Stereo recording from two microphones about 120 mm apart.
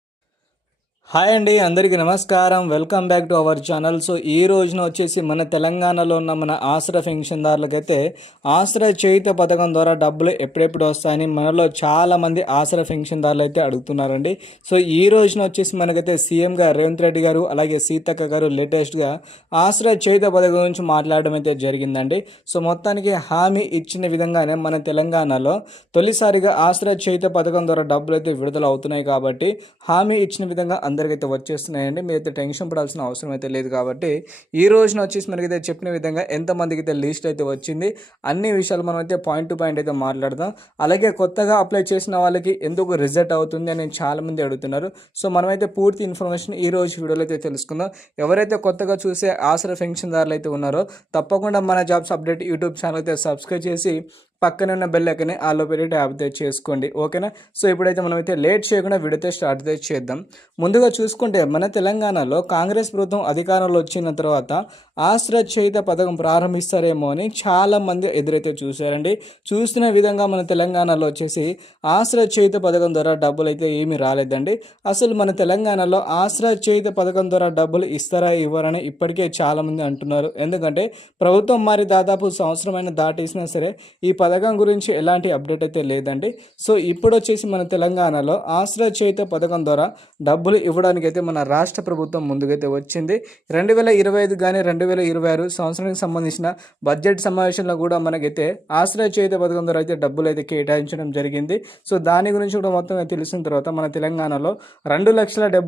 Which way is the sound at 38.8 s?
30° left (ahead or behind).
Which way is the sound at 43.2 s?
35° left (ahead or behind).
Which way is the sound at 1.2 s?
50° left (ahead or behind).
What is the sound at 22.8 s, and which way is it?
Speech, 30° left (ahead or behind).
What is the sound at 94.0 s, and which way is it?
Speech, 35° left (ahead or behind).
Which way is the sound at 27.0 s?
60° left (ahead or behind).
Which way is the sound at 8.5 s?
85° left.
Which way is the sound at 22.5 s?
60° left (ahead or behind).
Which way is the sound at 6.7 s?
70° left (ahead or behind).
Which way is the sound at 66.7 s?
50° left (ahead or behind).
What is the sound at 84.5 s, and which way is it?
Speech, 50° left (ahead or behind).